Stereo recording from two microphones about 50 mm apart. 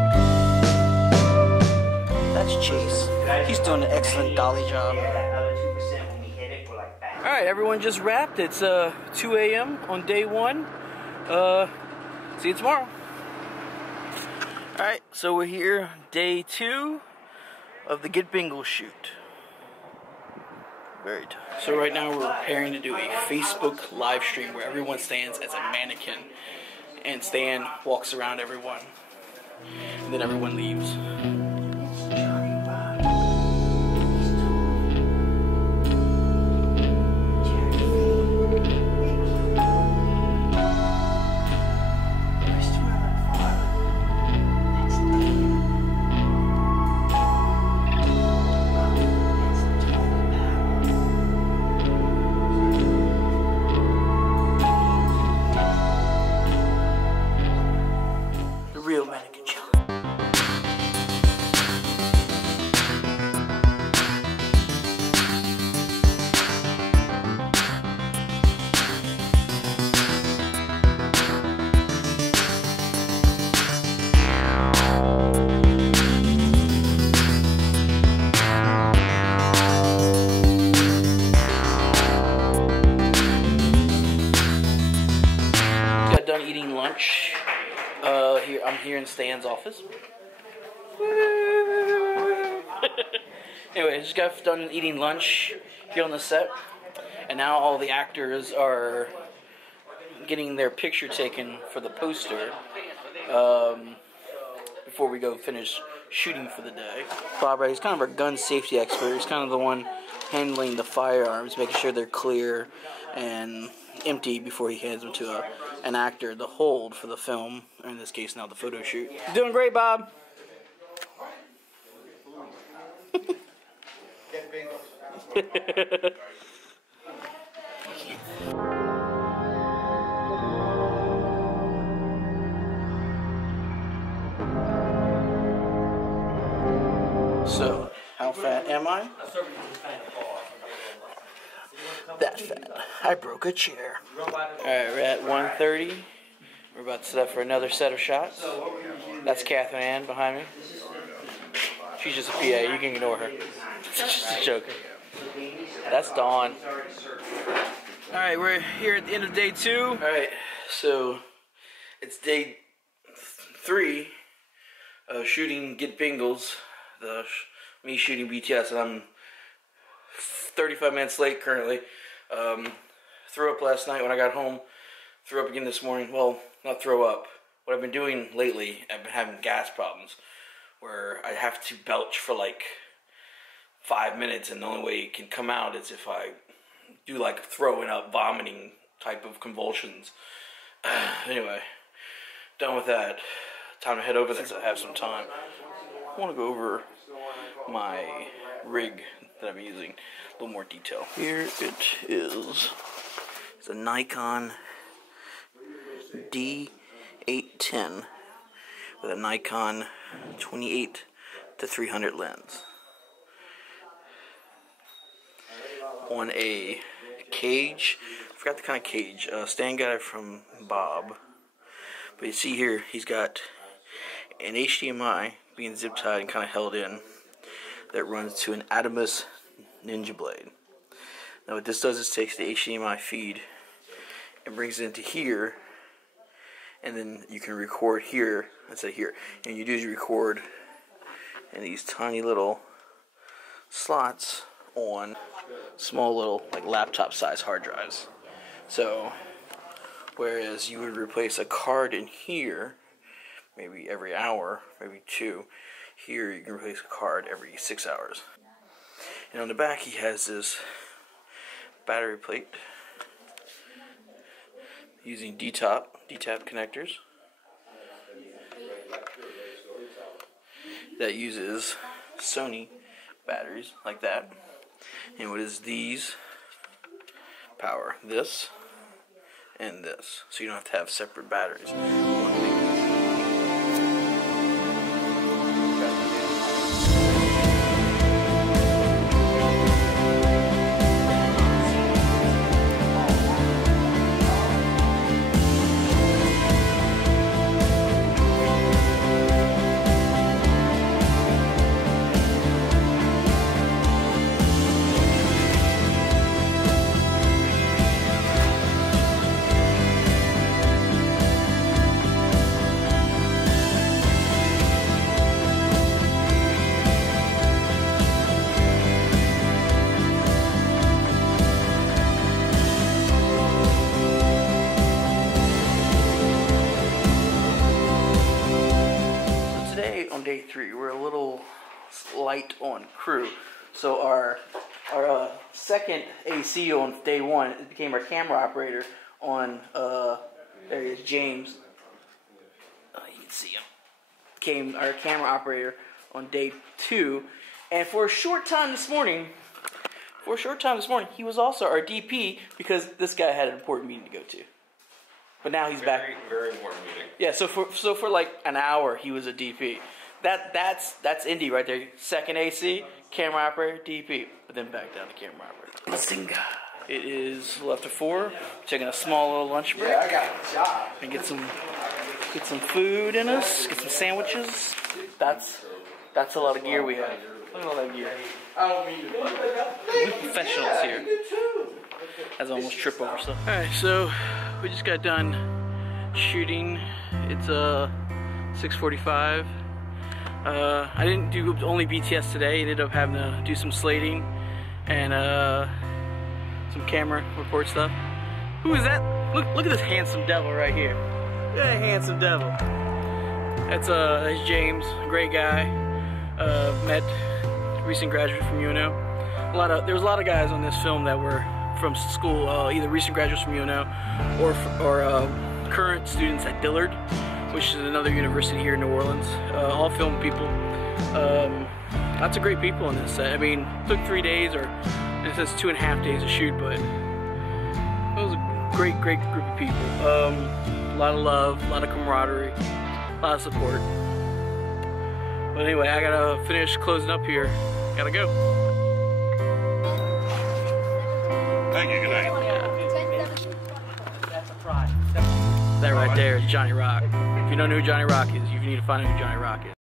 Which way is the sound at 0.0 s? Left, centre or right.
Centre.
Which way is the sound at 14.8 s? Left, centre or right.
Centre.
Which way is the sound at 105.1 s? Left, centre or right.
Centre.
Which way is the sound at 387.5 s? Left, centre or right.
Left.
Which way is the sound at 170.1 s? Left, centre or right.
Centre.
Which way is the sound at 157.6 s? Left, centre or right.
Centre.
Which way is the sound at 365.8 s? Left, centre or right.
Right.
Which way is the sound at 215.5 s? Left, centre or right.
Centre.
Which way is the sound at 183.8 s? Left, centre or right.
Centre.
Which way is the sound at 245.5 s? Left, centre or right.
Left.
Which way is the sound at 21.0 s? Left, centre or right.
Centre.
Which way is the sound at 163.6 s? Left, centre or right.
Centre.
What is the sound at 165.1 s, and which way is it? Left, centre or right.
Speech, centre.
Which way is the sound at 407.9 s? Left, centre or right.
Centre.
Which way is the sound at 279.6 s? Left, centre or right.
Centre.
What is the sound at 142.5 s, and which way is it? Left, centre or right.
Speech, centre.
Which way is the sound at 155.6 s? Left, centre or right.
Right.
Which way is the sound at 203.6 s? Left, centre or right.
Centre.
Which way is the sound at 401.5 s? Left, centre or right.
Right.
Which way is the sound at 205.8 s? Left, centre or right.
Centre.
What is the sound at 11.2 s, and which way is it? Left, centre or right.
Speech, right.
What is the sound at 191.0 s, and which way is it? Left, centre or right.
Speech, centre.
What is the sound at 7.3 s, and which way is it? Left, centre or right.
Speech, centre.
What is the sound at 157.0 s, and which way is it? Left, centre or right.
Drawer open or close, centre.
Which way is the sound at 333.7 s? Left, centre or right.
Left.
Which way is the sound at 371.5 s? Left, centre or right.
Right.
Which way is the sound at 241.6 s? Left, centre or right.
Centre.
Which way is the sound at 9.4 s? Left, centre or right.
Centre.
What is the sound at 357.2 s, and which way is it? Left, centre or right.
A man's voice, right.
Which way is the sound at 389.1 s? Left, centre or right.
Centre.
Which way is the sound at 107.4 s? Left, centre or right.
Centre.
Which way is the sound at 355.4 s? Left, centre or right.
Right.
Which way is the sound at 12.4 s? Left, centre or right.
Centre.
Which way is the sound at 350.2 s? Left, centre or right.
Centre.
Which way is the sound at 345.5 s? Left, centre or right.
Left.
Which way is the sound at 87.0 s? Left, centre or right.
Centre.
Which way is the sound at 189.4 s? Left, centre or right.
Centre.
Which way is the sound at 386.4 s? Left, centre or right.
Centre.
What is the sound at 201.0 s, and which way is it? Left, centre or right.
Speech, left.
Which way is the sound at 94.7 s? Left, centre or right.
Centre.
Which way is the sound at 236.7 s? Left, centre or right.
Centre.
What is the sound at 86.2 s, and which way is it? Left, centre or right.
Music, centre.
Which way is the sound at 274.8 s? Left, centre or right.
Centre.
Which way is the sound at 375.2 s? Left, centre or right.
Left.